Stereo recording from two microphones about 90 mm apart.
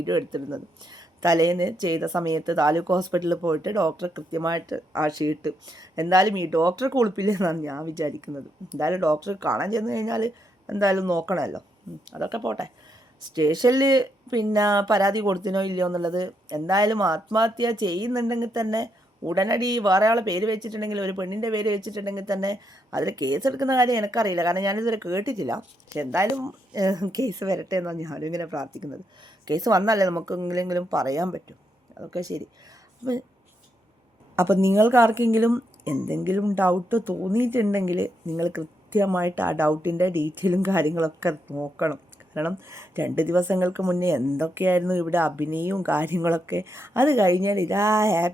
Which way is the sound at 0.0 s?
50° right (ahead or behind).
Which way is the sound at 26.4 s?
45° right (ahead or behind).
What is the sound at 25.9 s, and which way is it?
Speech, 30° right (ahead or behind).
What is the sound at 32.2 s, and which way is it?
Speech, 40° right (ahead or behind).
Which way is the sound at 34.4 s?
30° right (ahead or behind).